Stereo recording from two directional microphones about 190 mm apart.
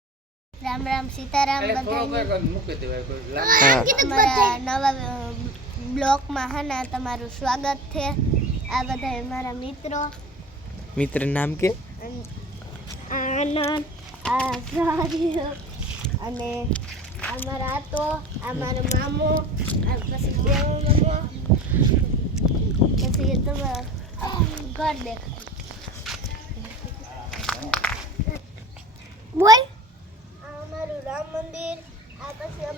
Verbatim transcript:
રામ રામ સીતારામ બધાને મૂકી દેવાય કોઈ નવા બ્લોગમાં હાના તમારું સ્વાગત છે. આ બધા મારા મિત્રો. મિત્ર નામ કે આનંદ, આ સારી અને અમારા આતો, આ મારો મામો, આ પછી દેવો મામો, પછી તમારા ઘર દેખાય બોલ. આ અમારું રામ મંદિર, આ પછી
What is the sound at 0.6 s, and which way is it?
Speech, centre (ahead or behind).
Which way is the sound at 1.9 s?
55° right (ahead or behind).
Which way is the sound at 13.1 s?
40° left (ahead or behind).